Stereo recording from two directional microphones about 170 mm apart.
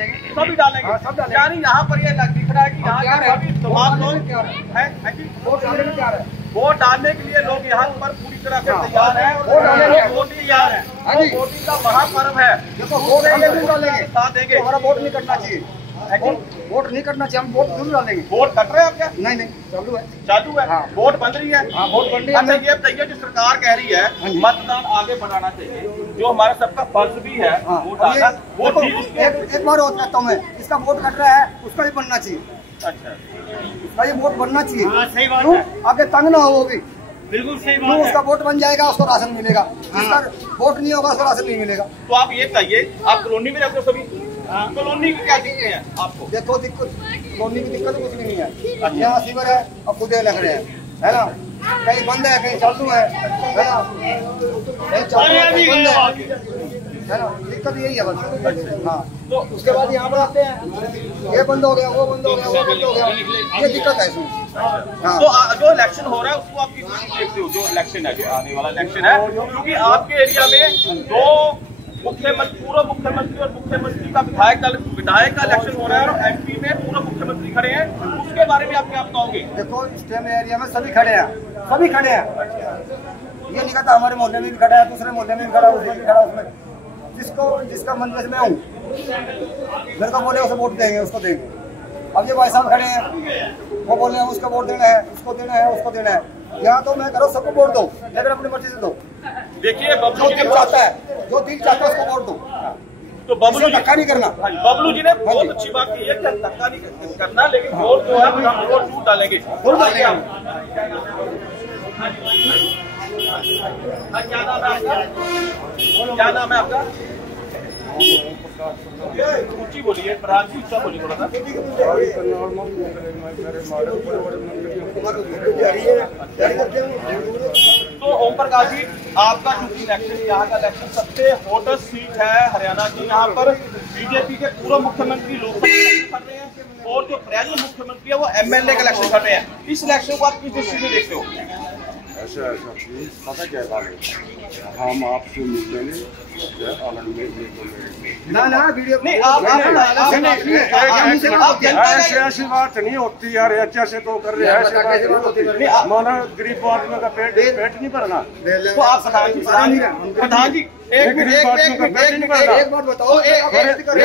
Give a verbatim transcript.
सभी डालेंगे, सब डालेंगे। यानी यहाँ पर ये दिख रहा है कि यहाँ के सभी तमाम लोग हैं वोट डालने के लिए लोग यहाँ पर पूरी तरह से तैयार है। वोट तैयार है, वोटिंग का महापर्व है। साथ देंगे, हमारा वोट नहीं कटना चाहिए, वोट नहीं करना चाहिए, हम वोट जरूर डालेंगे। वोट कट रहे हैं आप क्या? नहीं नहीं, चालू है, चालू है। हाँ। वोट बन रही है, हाँ, वोट बन रही है। अच्छा ये बताइए, जो सरकार कह रही है मतदान आगे बढ़ाना चाहिए, जो हमारा सबका फर्ज भी है, हाँ। वोट डालना, वो एक, एक बार और कहता हूँ मैं, इसका वोट कट रहा है, उसका भी बनना चाहिए। अच्छा, इसका ये वोट बनना चाहिए। हाँ, सही बात है। आगे तंग ना होगी, बिल्कुल सही बात है। उसका वोट बन जाएगा, उसको राशन मिलेगा। जिसका वोट नहीं होगा, उसको राशन नहीं मिलेगा। तो आप ये कहिए, आप कॉलोनी में रहते हो सभी, कॉलोनी की क्या दिक्कतें हैं आपको? देखो दिक्कत, कॉलोनी की दिक्कत कुछ नहीं है। यहाँ सीवर है और खुदे लग रहे हैं, है ना, कहीं बंद है, कहीं चालू है, है ना, कहीं चालू है, बंद है, है ना, दिक्कत यही है बस। हाँ, तो उसके बाद यहाँ पर आते हैं, ये बंद हो गया, वो बंद हो गया, वो बंद हो गया, ये दिक्कत है इसमें। हाँ। तो जो इलेक्शन हो रहा है उसको आप किस देखते हो? जो इलेक्शन है, जो आने वाला इलेक्शन है, क्योंकि आपके एरिया में दो मुख्यमंत्री, पूर्व मुख्यमंत्री और मुख्यमंत्री का विधायक दल विधायक का इलेक्शन हो रहा है और एमपी में पूर्व मुख्यमंत्री खड़े हैं, उसके बारे में आप क्या बताओगे? देखो, इस टाइम एरिया में सभी खड़े हैं, सभी खड़े हैं। ये नहीं कहता हमारे मोहल्ले में भी खड़ा है, दूसरे मोहल्ले में भी खड़ा है, उसमें भी खड़ा है, उसमें जिसको जिसका मन में हूँ मेरे को बोले उसे वोट देंगे, उसको देंगे। अब ये भाई साहब खड़े हैं, वो बोल रहे हैं उसको वोट देना है, उसको देना है, उसको देना है। यहाँ तो मैं करो सबको वोट दो, लेकिन अपनी मर्जी से दो। देखिए, जो दिल चाहता है, जो दिल चाहता है उसको वोट दो। तो बबलू जी धक्का नहीं करना। बबलू जी ने बहुत अच्छी बात की है कि धक्का नहीं करना, लेकिन वोट जो है हम वोट जरूर डालेंगे, जरूर डालेंगे। क्या नाम है आपका? क्या नाम है आपका? ऊंची बोलिए, प्राण जी ऊंचा बोलिए थोड़ा सा। तो ओम प्रकाश जी, आपका जो इलेक्शन, यहाँ का इलेक्शन सबसे हॉटेस्ट सीट है हरियाणा की। यहाँ पर बीजेपी के पूर्व मुख्यमंत्री लोकसभा कर रहे हैं और जो प्रेजेंट मुख्यमंत्री है वो एमएलए का इलेक्शन कर रहे हैं। इस इलेक्शन को आप किस दृष्टि से देखते हो? ऐसा ऐसा प्लीज पता क्या बात है, हम आपसे मिलते नहीं ना ना वीडियो नहीं, आप ऐसी ऐसी बात नहीं होती यार, अच्छा से तो कर रहे हैं, माना गरीब आदमी का पेट पेट नहीं भरना। तो आप प्रधान जी, प्रधान जी एक बात बताओ,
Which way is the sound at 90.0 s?
15° left (ahead or behind).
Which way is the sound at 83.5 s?
15° left (ahead or behind).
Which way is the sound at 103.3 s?
5° left (ahead or behind).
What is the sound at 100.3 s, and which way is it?
A man's voice, 30° left (ahead or behind).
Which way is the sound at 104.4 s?
10° left (ahead or behind).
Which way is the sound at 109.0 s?
20° left (ahead or behind).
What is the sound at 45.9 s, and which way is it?
Speech, 15° left (ahead or behind).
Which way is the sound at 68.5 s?
5° right (ahead or behind).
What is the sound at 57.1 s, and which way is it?
A man's voice, 10° left (ahead or behind).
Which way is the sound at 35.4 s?
15° left (ahead or behind).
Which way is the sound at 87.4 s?
10° left (ahead or behind).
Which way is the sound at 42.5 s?
10° left (ahead or behind).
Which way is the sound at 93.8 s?
20° left (ahead or behind).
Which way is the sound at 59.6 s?
20° left (ahead or behind).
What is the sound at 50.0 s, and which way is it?
A man's voice, 20° left (ahead or behind).